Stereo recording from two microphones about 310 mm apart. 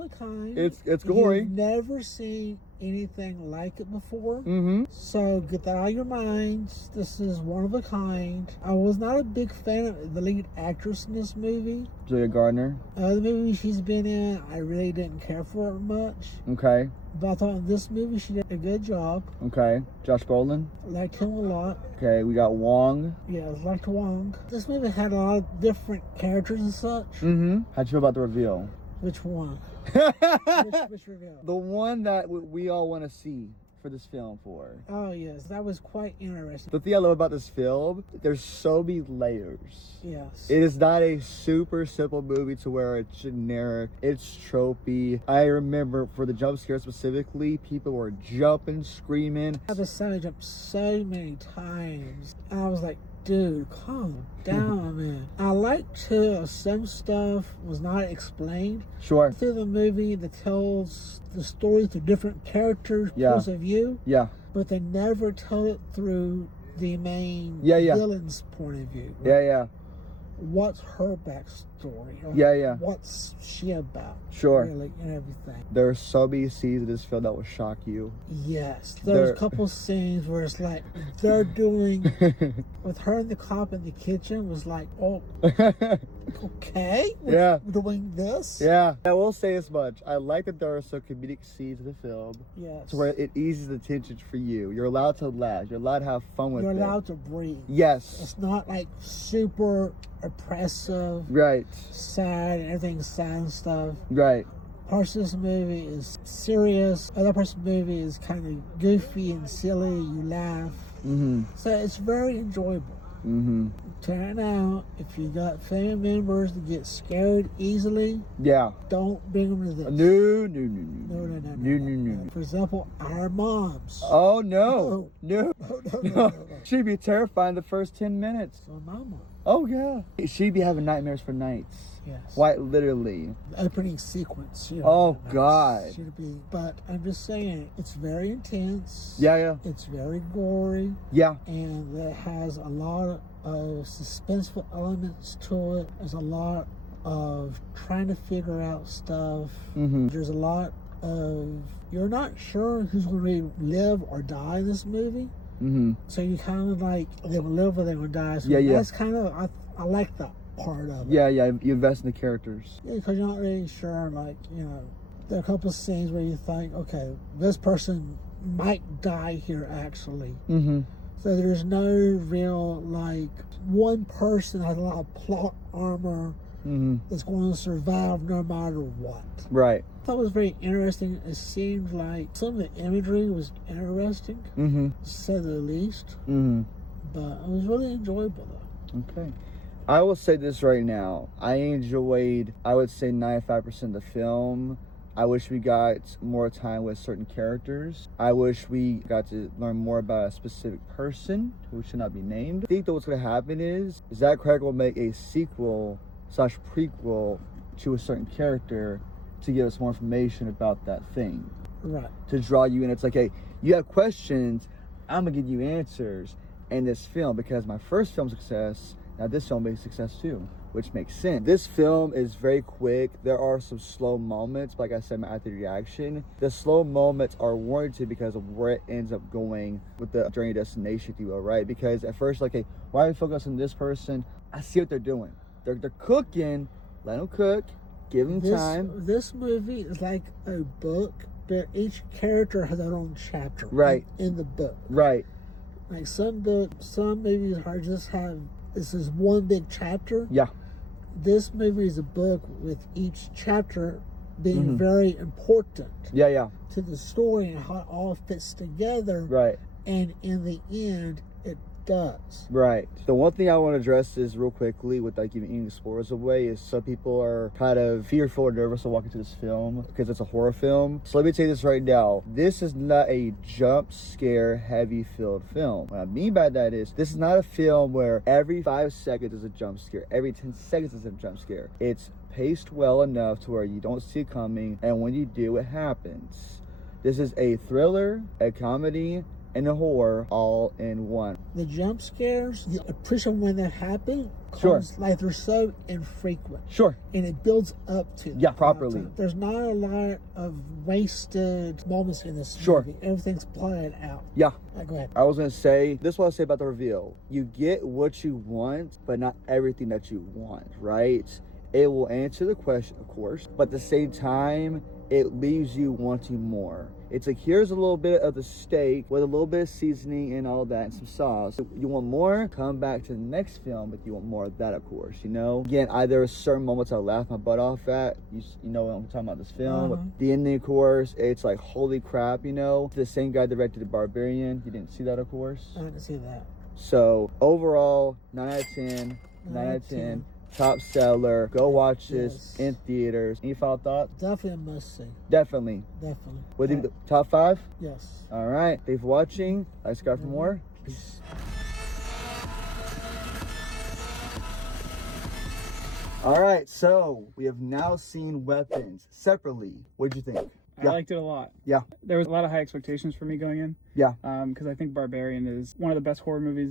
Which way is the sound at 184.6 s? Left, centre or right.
Centre.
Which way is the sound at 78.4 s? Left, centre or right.
Centre.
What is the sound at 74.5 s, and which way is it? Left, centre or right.
Speech, centre.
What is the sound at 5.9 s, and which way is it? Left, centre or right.
Speech, centre.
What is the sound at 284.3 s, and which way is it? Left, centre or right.
Speech, centre.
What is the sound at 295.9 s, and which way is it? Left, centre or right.
Speech, centre.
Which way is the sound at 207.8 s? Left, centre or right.
Centre.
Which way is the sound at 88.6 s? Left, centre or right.
Centre.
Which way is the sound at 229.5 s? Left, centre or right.
Centre.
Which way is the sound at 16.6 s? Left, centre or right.
Centre.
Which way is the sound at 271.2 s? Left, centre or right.
Right.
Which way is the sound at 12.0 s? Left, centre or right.
Centre.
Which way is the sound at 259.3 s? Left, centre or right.
Centre.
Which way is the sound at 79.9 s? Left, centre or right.
Centre.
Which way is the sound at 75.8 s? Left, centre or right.
Centre.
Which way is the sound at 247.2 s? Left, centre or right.
Centre.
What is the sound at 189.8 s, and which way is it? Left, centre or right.
A man's voice, centre.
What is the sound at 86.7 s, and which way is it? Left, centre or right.
Speech, centre.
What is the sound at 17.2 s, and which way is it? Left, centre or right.
Speech, centre.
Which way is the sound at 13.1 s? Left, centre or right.
Centre.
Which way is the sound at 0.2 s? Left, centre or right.
Centre.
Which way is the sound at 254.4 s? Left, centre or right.
Centre.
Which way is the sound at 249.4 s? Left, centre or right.
Centre.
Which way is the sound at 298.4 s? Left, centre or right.
Centre.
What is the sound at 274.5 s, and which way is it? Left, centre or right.
Speech, centre.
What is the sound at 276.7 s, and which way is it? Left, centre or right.
Speech, right.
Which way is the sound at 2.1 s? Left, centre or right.
Centre.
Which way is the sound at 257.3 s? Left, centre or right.
Centre.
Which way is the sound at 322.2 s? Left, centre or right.
Centre.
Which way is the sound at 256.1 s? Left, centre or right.
Centre.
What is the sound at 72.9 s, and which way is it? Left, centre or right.
Speech, centre.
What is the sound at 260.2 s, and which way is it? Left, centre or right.
Speech, centre.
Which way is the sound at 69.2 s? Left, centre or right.
Centre.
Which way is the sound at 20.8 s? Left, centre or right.
Centre.